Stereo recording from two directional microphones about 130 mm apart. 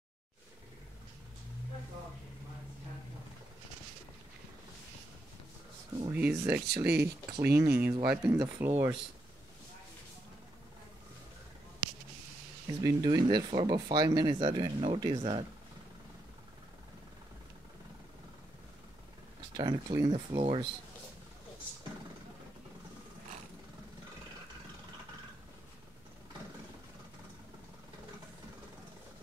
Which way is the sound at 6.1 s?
10° right (ahead or behind).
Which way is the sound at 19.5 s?
35° right (ahead or behind).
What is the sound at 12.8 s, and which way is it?
Speech, 30° right (ahead or behind).